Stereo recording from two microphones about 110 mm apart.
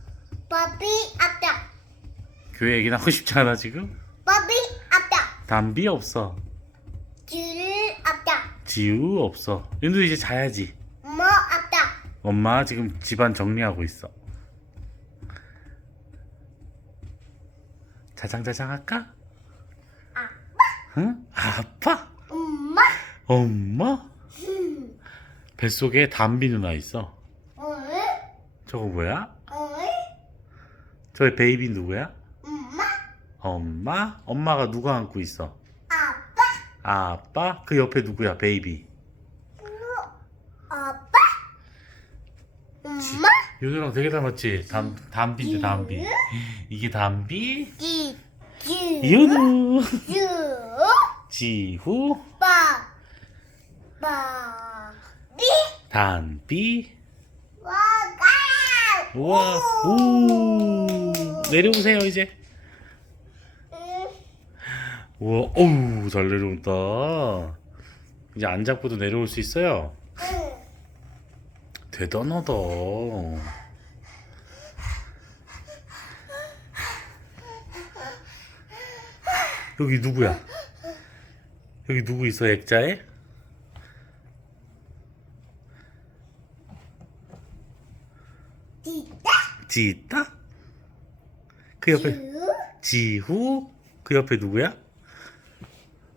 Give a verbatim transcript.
바비 없다. 그 얘기는 하고 싶지 않아 지금? 바비 없다. 담비 없어. 지우 없다. 지우 없어. 윤두 이제 자야지. 엄마 없다. 엄마 지금 집안 정리하고 있어. 자장자장 할까? 아빠. 응? 아빠? 엄마. 엄마? 음. 뱃속에 담비 누나 있어. 어? 저거 뭐야? 어? 저 베이비 누구야? 엄마. 엄마? 엄마가 누가 안고 있어? 아빠. 아빠? 그 옆에 누구야? 베이비. 아빠. 엄마. 윤우랑 되게 닮았지? 담, 담비인데 담비. 이게 담비? 지, 지. 윤우. 지. 지후. 빠. 빠. 비. 담비. 와, 가. 우와. 오. 내려오세요 이제. 우와. 어우 잘 내려온다. 이제 안 잡고도 내려올 수 있어요? 대단하다. 여기 누구야? 여기 누구 있어 액자에? 지따? 지따? 그 옆에 지후? 그 옆에 누구야?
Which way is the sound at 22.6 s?
30° left (ahead or behind).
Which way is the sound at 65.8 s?
35° left (ahead or behind).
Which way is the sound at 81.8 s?
25° left (ahead or behind).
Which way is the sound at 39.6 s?
20° left (ahead or behind).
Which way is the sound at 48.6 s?
20° left (ahead or behind).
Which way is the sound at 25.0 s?
40° left (ahead or behind).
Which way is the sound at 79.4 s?
20° left (ahead or behind).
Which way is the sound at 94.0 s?
25° left (ahead or behind).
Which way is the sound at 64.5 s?
40° left (ahead or behind).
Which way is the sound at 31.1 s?
25° left (ahead or behind).